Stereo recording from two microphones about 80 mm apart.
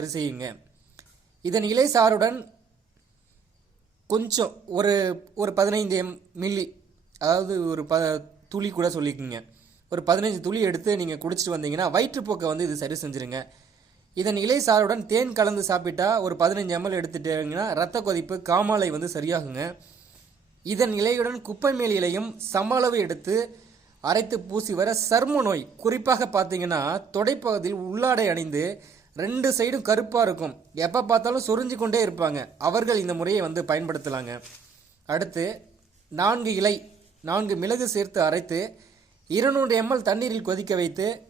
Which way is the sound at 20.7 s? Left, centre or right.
Right.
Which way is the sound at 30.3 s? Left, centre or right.
Centre.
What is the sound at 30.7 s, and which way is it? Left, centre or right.
Speech, right.